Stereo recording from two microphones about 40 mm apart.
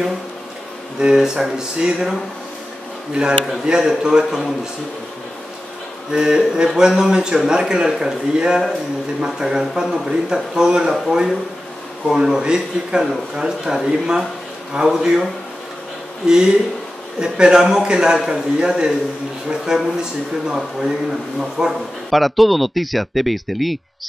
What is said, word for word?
de San Isidro y las alcaldías de todos estos municipios. Eh, es bueno mencionar que la alcaldía de Matagalpa nos brinda todo el apoyo con logística local, tarima, audio, y esperamos que las alcaldías del resto de municipios nos apoyen en la misma forma. Para Todo Noticias T V Estelí.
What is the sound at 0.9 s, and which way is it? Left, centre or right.
A man's voice, centre.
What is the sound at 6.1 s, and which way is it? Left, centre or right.
A man's voice, centre.